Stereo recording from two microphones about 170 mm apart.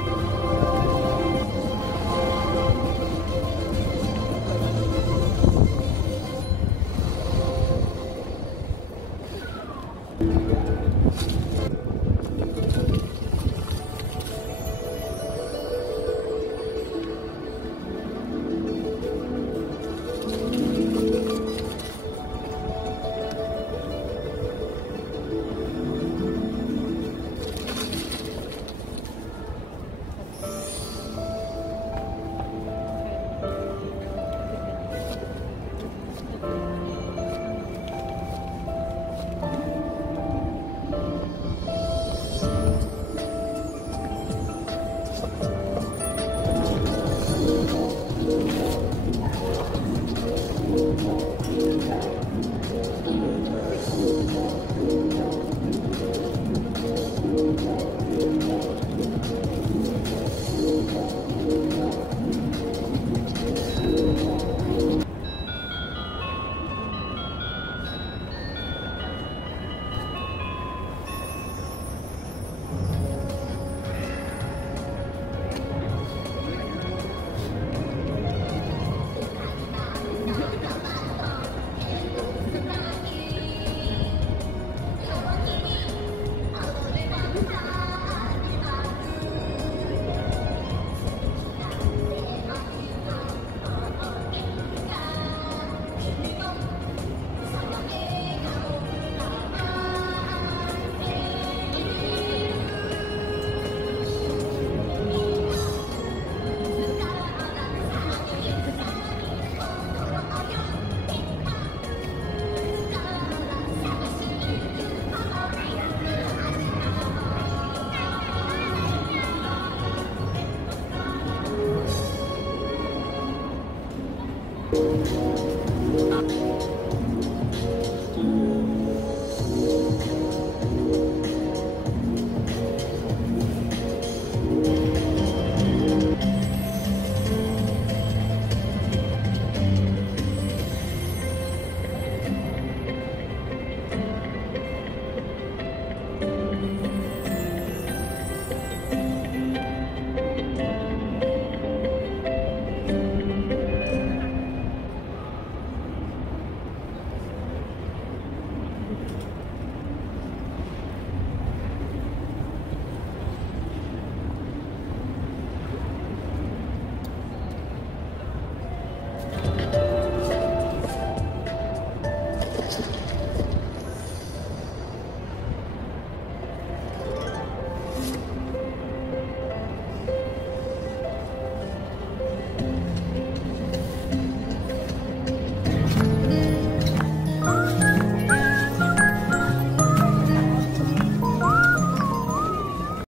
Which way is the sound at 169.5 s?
10° left (ahead or behind).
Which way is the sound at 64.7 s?
15° right (ahead or behind).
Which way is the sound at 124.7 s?
20° right (ahead or behind).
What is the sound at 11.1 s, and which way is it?
Music, 15° right (ahead or behind).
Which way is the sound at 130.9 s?
15° right (ahead or behind).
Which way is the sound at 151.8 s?
10° right (ahead or behind).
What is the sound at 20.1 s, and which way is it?
Music, 15° right (ahead or behind).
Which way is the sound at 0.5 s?
15° right (ahead or behind).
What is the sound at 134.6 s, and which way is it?
Music, 20° right (ahead or behind).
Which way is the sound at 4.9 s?
20° right (ahead or behind).